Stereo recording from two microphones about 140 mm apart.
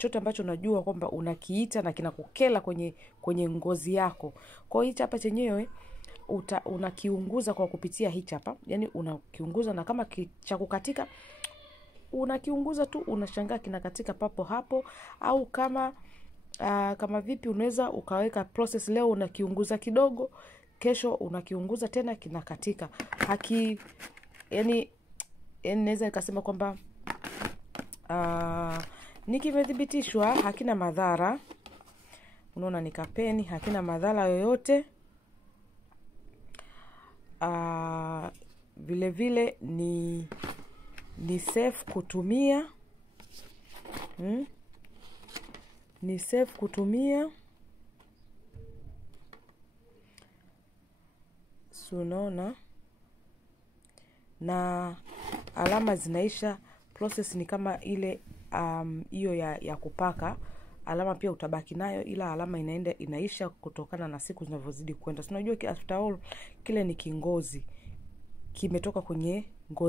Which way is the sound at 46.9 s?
15° left (ahead or behind).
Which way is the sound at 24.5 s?
10° left (ahead or behind).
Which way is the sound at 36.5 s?
15° left (ahead or behind).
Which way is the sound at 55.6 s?
15° left (ahead or behind).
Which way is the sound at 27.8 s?
10° left (ahead or behind).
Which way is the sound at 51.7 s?
20° left (ahead or behind).